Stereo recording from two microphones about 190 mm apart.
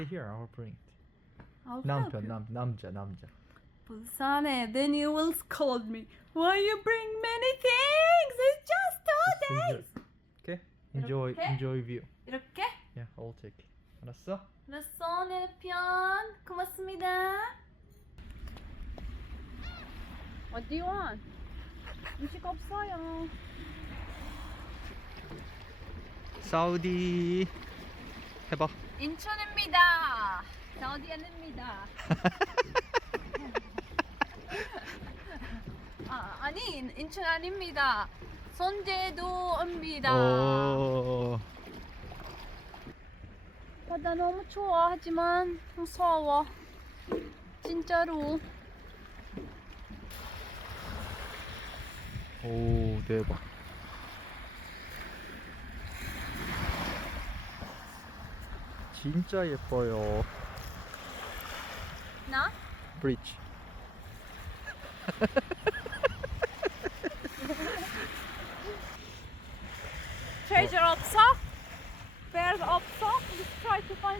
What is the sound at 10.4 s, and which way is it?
A child's voice, 15° right (ahead or behind).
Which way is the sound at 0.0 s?
10° right (ahead or behind).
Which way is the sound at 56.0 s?
70° left (ahead or behind).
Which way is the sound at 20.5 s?
20° right (ahead or behind).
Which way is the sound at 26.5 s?
5° right (ahead or behind).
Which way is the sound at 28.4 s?
5° left (ahead or behind).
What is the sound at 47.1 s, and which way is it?
Speech, 15° left (ahead or behind).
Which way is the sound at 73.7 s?
Centre (ahead or behind).